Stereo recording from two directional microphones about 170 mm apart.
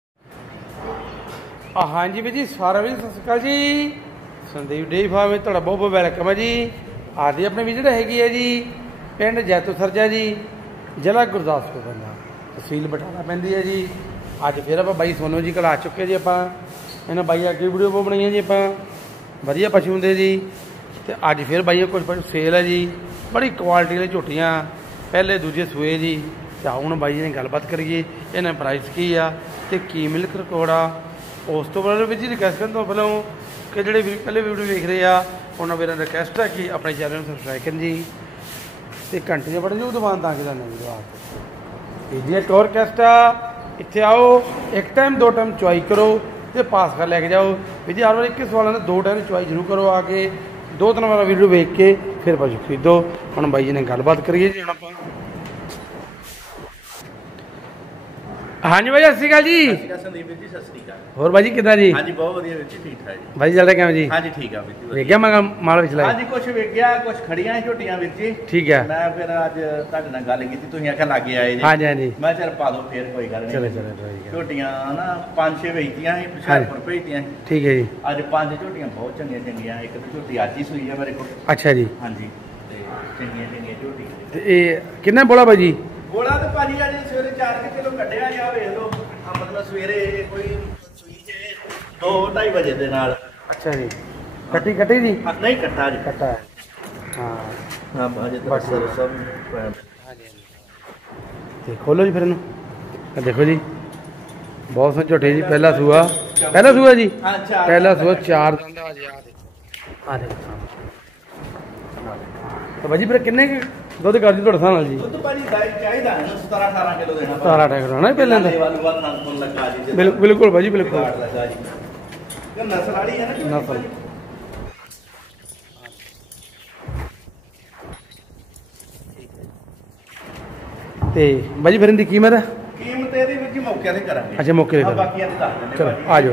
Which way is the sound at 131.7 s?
5° right (ahead or behind).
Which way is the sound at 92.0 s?
5° right (ahead or behind).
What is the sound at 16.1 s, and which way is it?
A man's voice, 15° left (ahead or behind).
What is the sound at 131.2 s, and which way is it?
A man's voice, 10° left (ahead or behind).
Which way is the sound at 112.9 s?
15° left (ahead or behind).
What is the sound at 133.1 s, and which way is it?
A man's voice, 5° right (ahead or behind).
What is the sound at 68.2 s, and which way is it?
A man's voice, 5° right (ahead or behind).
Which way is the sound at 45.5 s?
10° right (ahead or behind).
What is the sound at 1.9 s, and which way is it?
A man's voice, 10° right (ahead or behind).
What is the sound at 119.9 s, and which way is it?
A man's voice, centre (ahead or behind).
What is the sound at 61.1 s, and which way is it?
A man's voice, centre (ahead or behind).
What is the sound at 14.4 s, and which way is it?
Speech, 15° right (ahead or behind).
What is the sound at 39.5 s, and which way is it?
Speech, 20° right (ahead or behind).